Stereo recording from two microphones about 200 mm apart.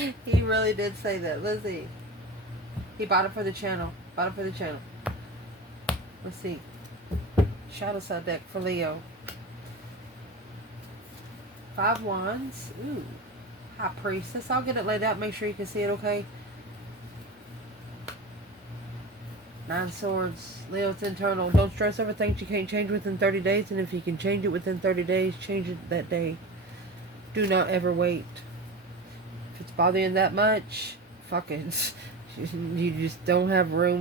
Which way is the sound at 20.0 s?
50° right (ahead or behind).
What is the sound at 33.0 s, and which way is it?
Speech, 55° right (ahead or behind).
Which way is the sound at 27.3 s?
60° right (ahead or behind).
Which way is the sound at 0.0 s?
55° right (ahead or behind).